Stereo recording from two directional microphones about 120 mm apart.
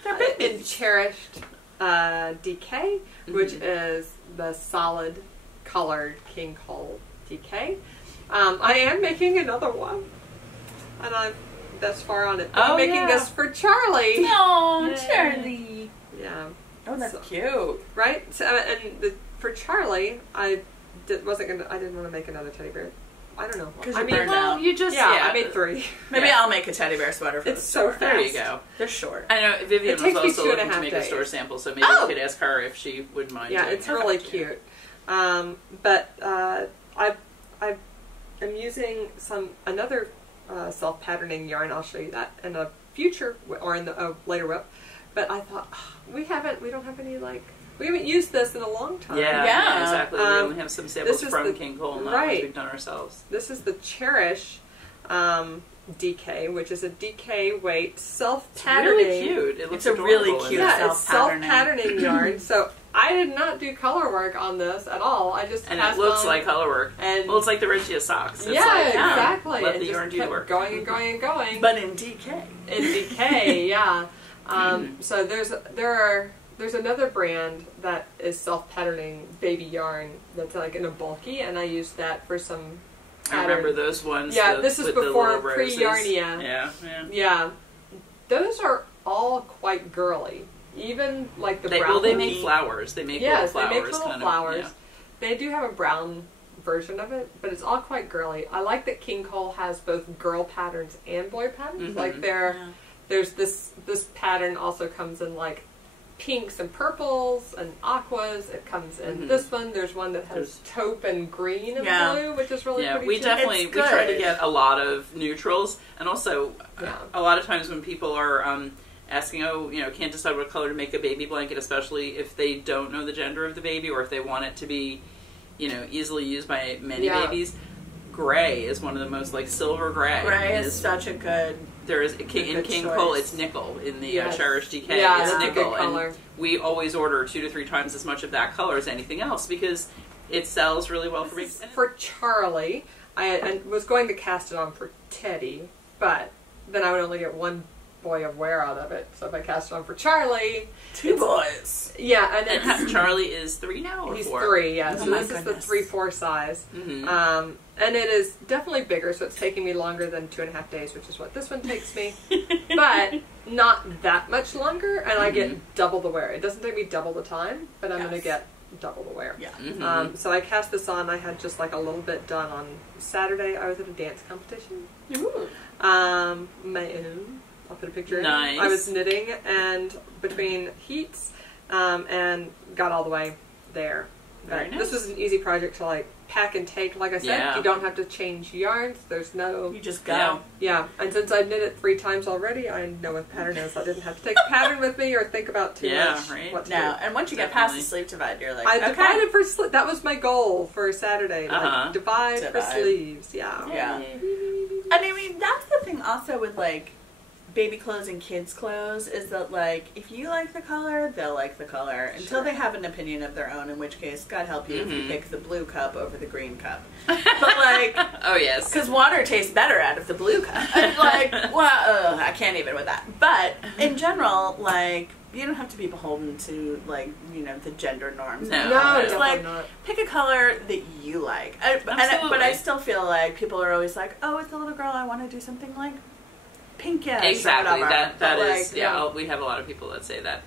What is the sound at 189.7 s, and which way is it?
Speech, centre (ahead or behind).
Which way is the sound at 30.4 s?
10° right (ahead or behind).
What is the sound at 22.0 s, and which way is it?
A woman's voice, 20° right (ahead or behind).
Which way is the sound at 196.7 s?
5° right (ahead or behind).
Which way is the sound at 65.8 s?
5° right (ahead or behind).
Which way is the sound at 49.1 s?
Centre (ahead or behind).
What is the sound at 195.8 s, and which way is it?
Speech, centre (ahead or behind).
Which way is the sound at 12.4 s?
Centre (ahead or behind).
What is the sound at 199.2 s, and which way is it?
Speech, 15° right (ahead or behind).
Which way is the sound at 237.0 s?
Centre (ahead or behind).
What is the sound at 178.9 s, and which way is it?
Speech, 15° right (ahead or behind).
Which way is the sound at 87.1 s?
10° right (ahead or behind).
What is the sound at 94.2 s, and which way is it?
Speech, 10° right (ahead or behind).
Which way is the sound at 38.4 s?
15° right (ahead or behind).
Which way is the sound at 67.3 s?
Centre (ahead or behind).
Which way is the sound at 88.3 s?
10° right (ahead or behind).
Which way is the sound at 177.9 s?
10° right (ahead or behind).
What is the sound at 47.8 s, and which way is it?
Speech, 10° right (ahead or behind).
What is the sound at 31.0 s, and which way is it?
A woman's voice, centre (ahead or behind).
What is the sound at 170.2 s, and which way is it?
Speech, 15° right (ahead or behind).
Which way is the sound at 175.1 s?
10° right (ahead or behind).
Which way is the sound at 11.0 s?
15° right (ahead or behind).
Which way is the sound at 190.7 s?
10° right (ahead or behind).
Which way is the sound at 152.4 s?
Centre (ahead or behind).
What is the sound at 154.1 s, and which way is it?
A woman's voice, 10° right (ahead or behind).